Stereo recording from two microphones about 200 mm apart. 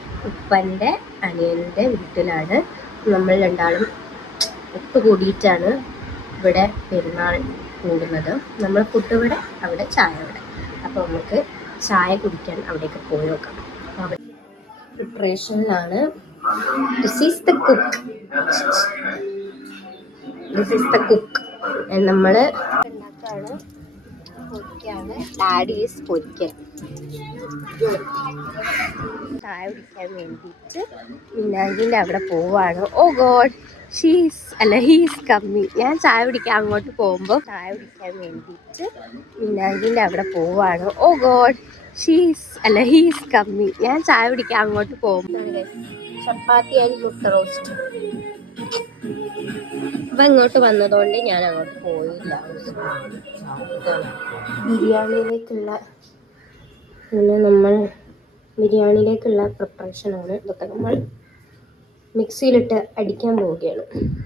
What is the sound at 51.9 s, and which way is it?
Speech, 80° right.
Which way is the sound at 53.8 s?
25° right (ahead or behind).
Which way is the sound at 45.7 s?
25° right (ahead or behind).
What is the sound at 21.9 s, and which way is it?
Speech, 10° left (ahead or behind).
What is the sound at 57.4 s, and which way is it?
A woman's voice, 15° right (ahead or behind).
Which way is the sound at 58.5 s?
30° left (ahead or behind).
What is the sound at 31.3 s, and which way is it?
A woman's voice, 10° right (ahead or behind).